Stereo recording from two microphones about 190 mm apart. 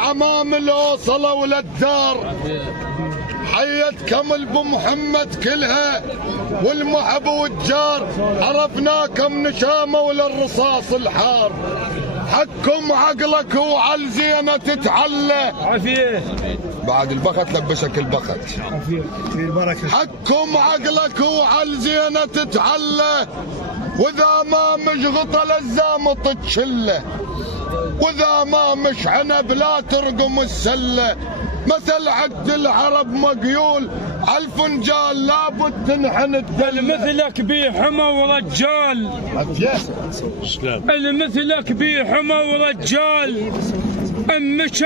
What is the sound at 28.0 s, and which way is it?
A man's voice, 50° right (ahead or behind).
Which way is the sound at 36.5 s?
55° right (ahead or behind).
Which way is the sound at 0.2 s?
50° right (ahead or behind).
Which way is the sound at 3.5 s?
55° right (ahead or behind).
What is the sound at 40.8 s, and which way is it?
A man's voice, 75° right (ahead or behind).